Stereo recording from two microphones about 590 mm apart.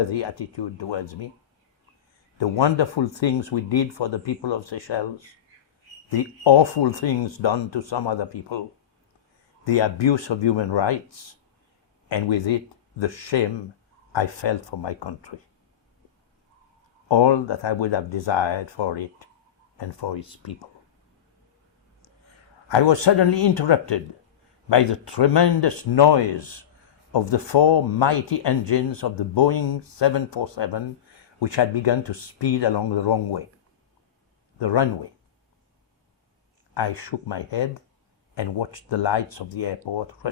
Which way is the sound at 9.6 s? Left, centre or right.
Left.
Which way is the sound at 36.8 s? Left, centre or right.
Left.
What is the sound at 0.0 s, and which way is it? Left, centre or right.
Speech, left.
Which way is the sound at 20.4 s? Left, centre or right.
Left.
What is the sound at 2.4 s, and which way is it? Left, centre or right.
Speech, left.